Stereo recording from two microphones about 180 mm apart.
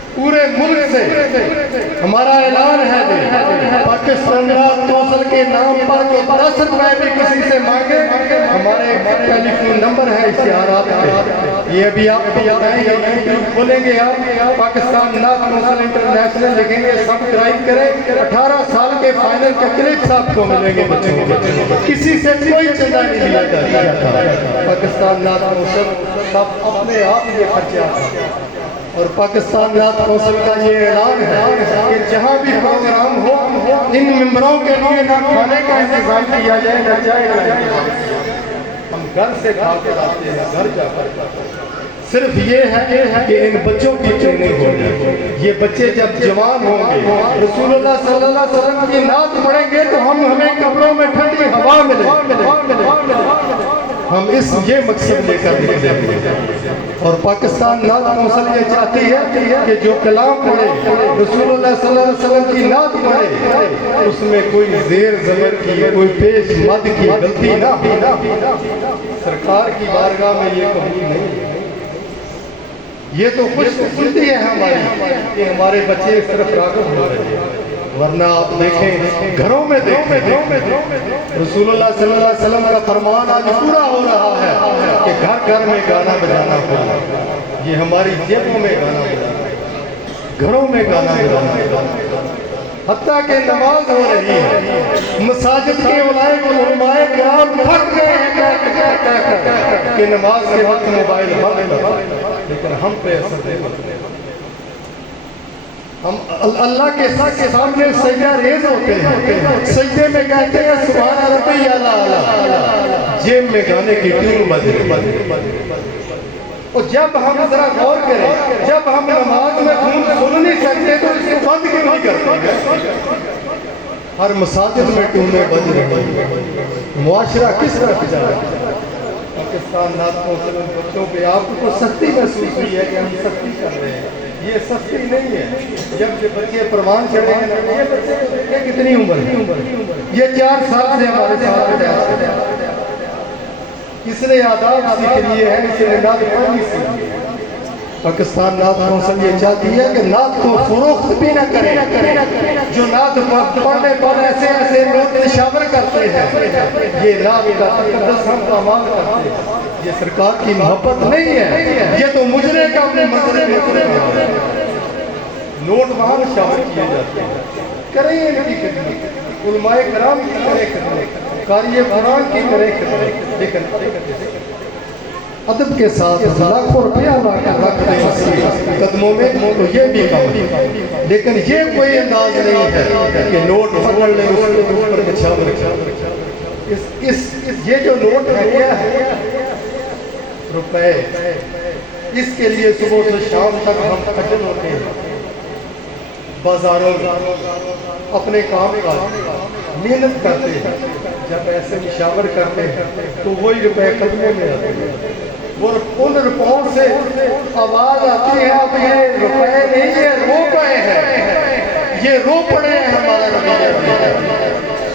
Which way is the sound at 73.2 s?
50° left (ahead or behind).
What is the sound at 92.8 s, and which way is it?
A man's voice, 45° left (ahead or behind).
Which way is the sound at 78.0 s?
50° left (ahead or behind).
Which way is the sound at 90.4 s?
45° left (ahead or behind).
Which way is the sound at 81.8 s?
45° left (ahead or behind).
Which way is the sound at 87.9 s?
50° left (ahead or behind).